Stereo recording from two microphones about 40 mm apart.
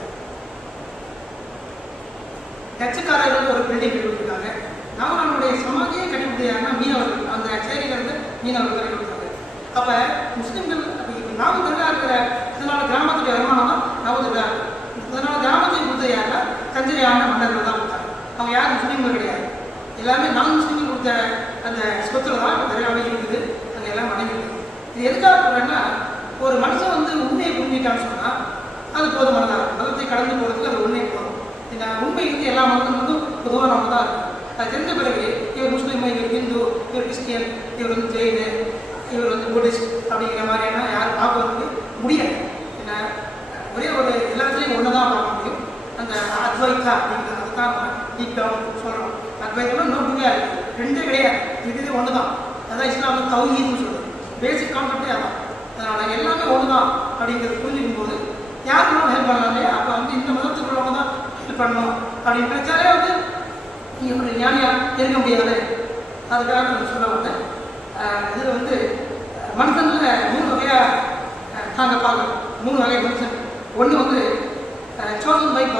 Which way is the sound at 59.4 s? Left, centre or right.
Centre.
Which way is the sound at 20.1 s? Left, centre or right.
Centre.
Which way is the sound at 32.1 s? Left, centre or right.
Centre.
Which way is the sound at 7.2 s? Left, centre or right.
Centre.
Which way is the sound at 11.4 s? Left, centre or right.
Centre.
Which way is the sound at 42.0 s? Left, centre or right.
Left.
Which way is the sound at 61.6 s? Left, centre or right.
Centre.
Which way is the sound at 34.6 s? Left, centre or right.
Centre.